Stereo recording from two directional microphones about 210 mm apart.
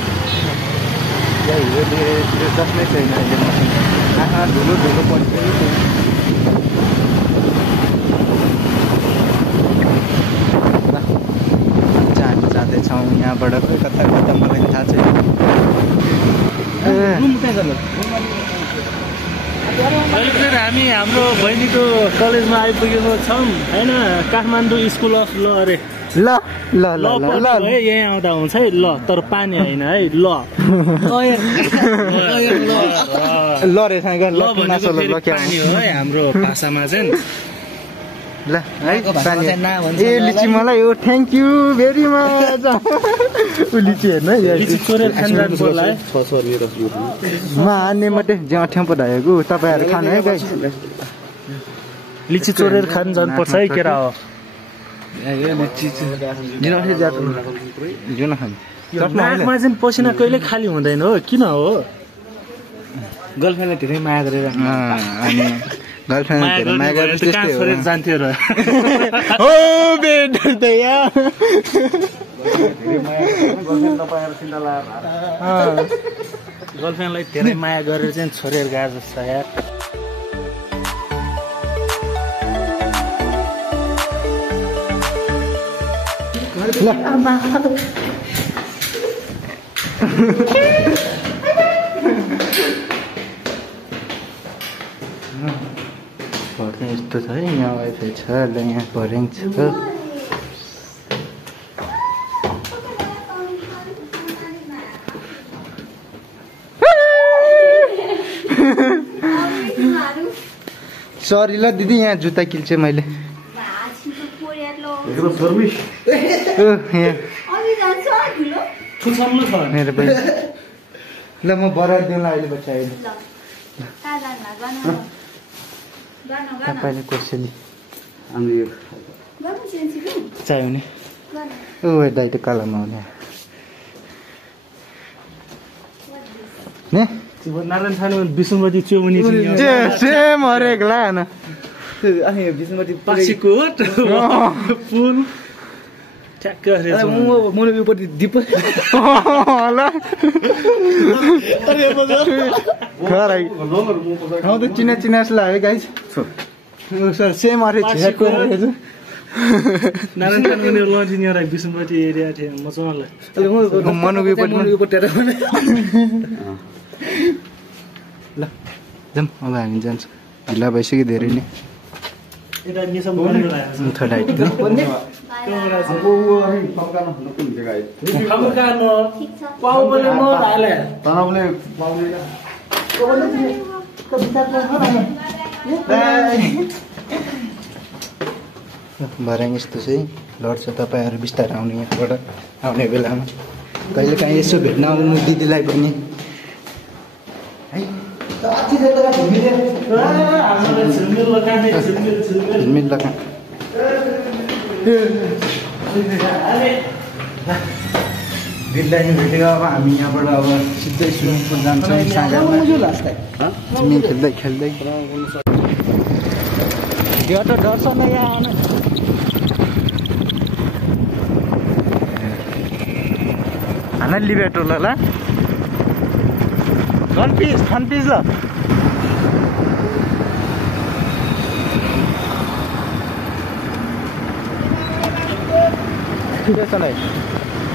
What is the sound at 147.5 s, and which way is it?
A man's voice, 65° left (ahead or behind).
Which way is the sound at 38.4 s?
10° left (ahead or behind).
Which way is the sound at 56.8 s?
30° right (ahead or behind).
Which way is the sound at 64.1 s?
20° right (ahead or behind).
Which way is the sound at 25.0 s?
45° left (ahead or behind).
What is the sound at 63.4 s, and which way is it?
Speech, 40° left (ahead or behind).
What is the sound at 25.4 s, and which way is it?
A man's voice, 65° left (ahead or behind).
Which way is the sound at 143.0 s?
50° right (ahead or behind).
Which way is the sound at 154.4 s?
30° left (ahead or behind).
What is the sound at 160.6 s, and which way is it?
A man's voice, 55° right (ahead or behind).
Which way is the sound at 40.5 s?
10° right (ahead or behind).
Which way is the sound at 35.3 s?
50° left (ahead or behind).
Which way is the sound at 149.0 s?
Centre (ahead or behind).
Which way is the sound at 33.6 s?
25° left (ahead or behind).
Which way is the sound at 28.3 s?
30° left (ahead or behind).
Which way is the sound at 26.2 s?
20° left (ahead or behind).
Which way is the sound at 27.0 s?
35° left (ahead or behind).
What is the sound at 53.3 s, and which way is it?
A man's voice, 5° left (ahead or behind).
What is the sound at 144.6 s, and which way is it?
Speech, 55° right (ahead or behind).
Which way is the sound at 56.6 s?
45° right (ahead or behind).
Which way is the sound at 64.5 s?
Centre (ahead or behind).